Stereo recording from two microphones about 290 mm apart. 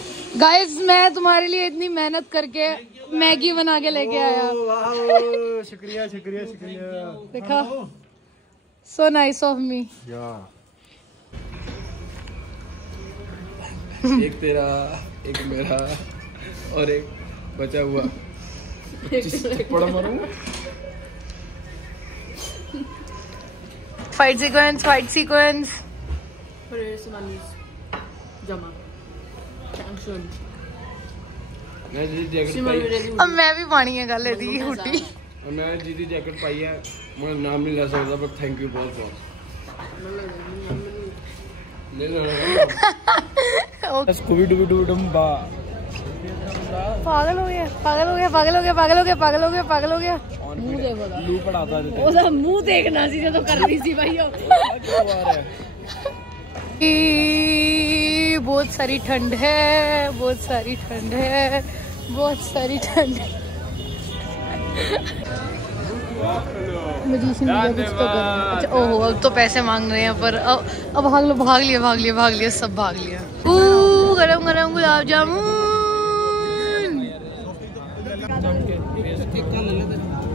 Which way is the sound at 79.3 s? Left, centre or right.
Right.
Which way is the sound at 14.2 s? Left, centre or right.
Right.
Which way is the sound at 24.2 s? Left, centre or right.
Centre.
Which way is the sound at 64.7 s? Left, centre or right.
Centre.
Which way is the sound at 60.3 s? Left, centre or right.
Centre.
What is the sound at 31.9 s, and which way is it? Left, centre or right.
A man's voice, right.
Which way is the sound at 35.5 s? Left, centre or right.
Right.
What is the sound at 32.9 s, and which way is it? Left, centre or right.
A woman's voice, centre.